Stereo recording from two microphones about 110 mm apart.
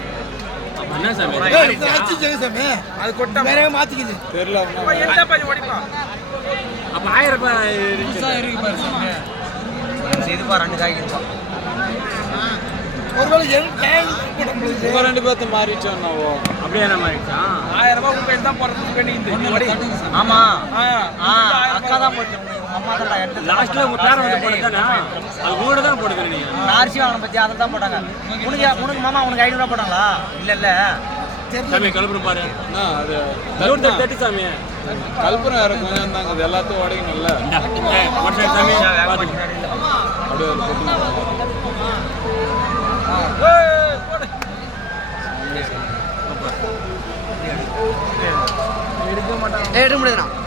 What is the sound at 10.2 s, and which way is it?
Speech, 20° left (ahead or behind).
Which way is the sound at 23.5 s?
50° left (ahead or behind).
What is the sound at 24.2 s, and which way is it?
Speech, 25° left (ahead or behind).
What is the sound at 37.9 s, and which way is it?
Speech, 35° left (ahead or behind).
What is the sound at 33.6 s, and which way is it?
Speech, 55° left (ahead or behind).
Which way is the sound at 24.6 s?
40° left (ahead or behind).